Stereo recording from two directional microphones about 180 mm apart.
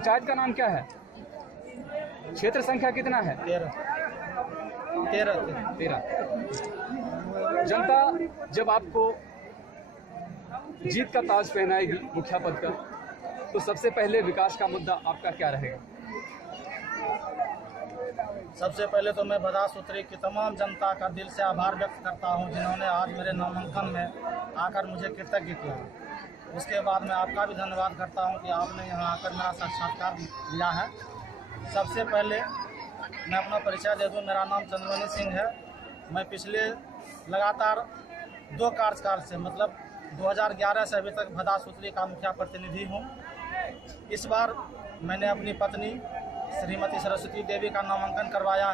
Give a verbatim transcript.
पंचायत का नाम क्या है? क्षेत्र संख्या कितना है? तेरह तेरह तेरह। जनता जब आपको जीत का ताज पहनाएगी मुखिया पद का, तो सबसे पहले विकास का मुद्दा आपका क्या रहेगा? सबसे पहले तो मैं बदास उत्तरी की तमाम जनता का दिल से आभार व्यक्त करता हूं, जिन्होंने आज मेरे नामांकन में आकर मुझे कृतज्ञ किया। उसके बाद मैं आपका भी धन्यवाद करता हूं कि आपने यहां आकर मेरा साक्षात्कार लिया है। सबसे पहले मैं अपना परिचय दे दूं। मेरा नाम चंद्रमणि सिंह है। मैं पिछले लगातार दो कार्यकाल से मतलब दो हज़ार ग्यारह से अभी तक बदास उत्तरी का मुखिया प्रतिनिधि हूं। इस बार मैंने अपनी पत्नी श्रीमती सरस्वती देवी का नामांकन करवाया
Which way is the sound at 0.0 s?
50° left (ahead or behind).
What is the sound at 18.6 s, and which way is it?
A man's voice, 5° left (ahead or behind).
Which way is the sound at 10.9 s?
50° left (ahead or behind).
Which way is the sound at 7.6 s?
50° left (ahead or behind).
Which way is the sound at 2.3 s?
55° left (ahead or behind).